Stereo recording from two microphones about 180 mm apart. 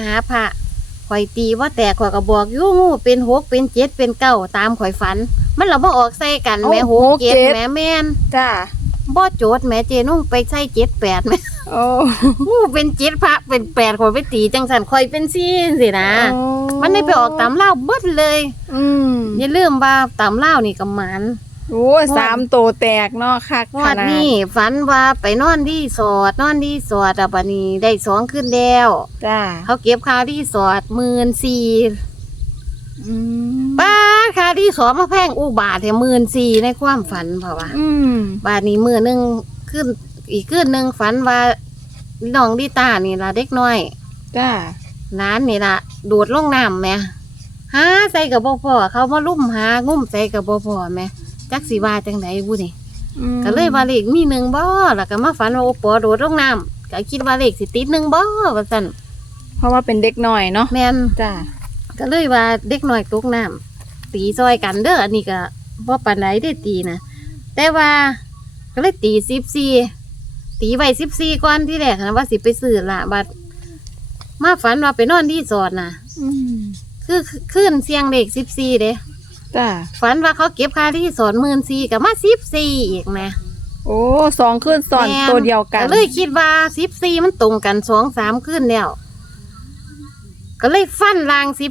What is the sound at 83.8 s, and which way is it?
Speech, 15° right (ahead or behind).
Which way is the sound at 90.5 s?
Centre (ahead or behind).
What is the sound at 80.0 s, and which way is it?
A woman's voice, centre (ahead or behind).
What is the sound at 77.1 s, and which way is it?
A woman's voice, centre (ahead or behind).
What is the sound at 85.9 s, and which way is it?
A woman's voice, centre (ahead or behind).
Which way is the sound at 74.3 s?
Centre (ahead or behind).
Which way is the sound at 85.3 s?
15° right (ahead or behind).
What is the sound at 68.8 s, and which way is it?
A woman's voice, centre (ahead or behind).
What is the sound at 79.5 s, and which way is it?
Speech, 15° right (ahead or behind).